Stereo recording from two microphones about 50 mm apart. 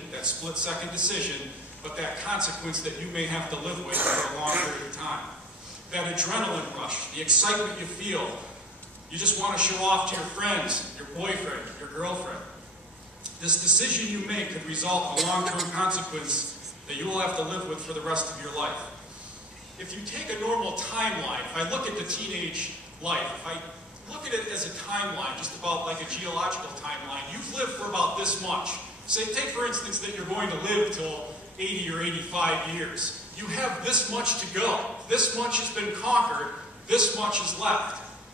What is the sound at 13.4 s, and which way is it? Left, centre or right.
A man's voice, right.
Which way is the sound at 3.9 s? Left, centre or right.
Right.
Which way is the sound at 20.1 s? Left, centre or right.
Right.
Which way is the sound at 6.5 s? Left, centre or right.
Centre.